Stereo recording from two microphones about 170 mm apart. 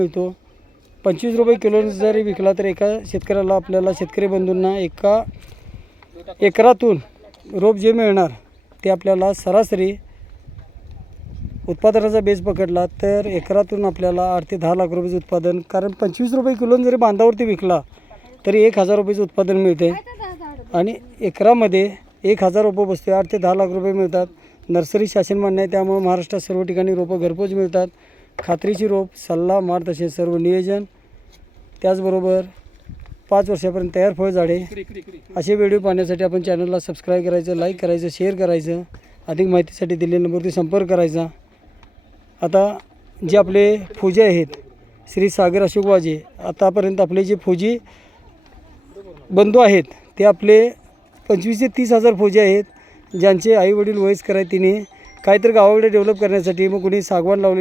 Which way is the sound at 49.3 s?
5° right (ahead or behind).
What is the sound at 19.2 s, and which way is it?
Speech, 10° right (ahead or behind).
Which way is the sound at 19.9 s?
50° left (ahead or behind).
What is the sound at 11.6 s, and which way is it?
Speech, 15° right (ahead or behind).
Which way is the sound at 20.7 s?
5° right (ahead or behind).